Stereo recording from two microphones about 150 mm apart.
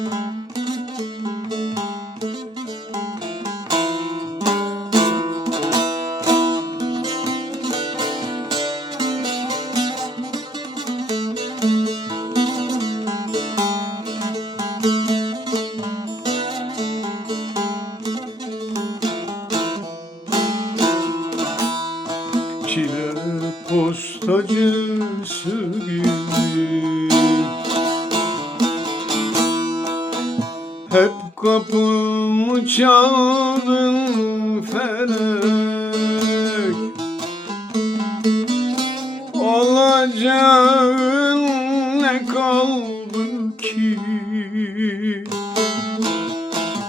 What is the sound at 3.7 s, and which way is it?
Music, 25° right (ahead or behind).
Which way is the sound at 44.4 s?
10° left (ahead or behind).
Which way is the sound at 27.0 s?
30° right (ahead or behind).